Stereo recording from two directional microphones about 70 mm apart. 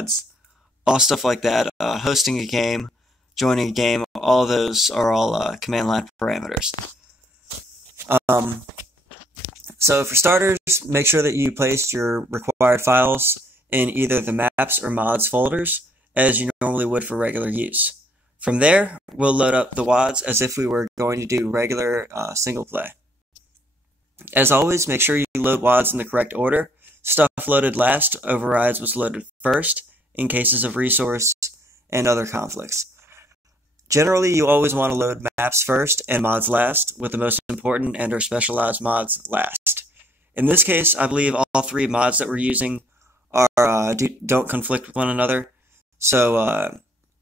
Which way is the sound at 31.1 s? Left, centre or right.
Right.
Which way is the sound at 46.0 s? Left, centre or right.
Right.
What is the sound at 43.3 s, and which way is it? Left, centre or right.
Speech, right.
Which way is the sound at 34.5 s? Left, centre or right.
Right.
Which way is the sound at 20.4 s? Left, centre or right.
Right.